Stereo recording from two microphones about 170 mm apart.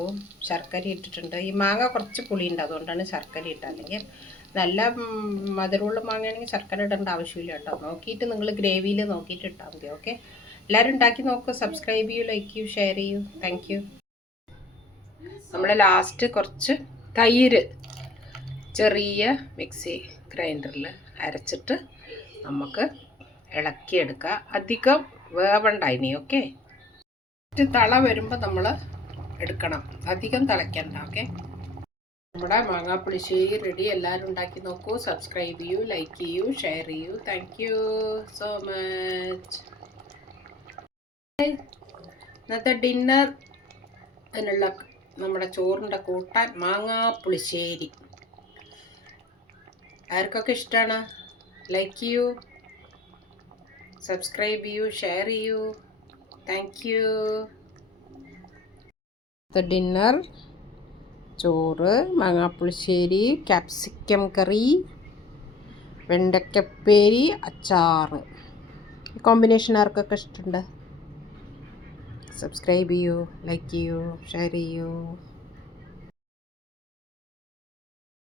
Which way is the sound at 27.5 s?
10° left (ahead or behind).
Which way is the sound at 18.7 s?
5° left (ahead or behind).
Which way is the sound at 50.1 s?
25° left (ahead or behind).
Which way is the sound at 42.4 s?
20° left (ahead or behind).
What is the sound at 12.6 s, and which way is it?
Speech, 10° left (ahead or behind).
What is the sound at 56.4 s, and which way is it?
Speech, 20° left (ahead or behind).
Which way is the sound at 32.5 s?
20° left (ahead or behind).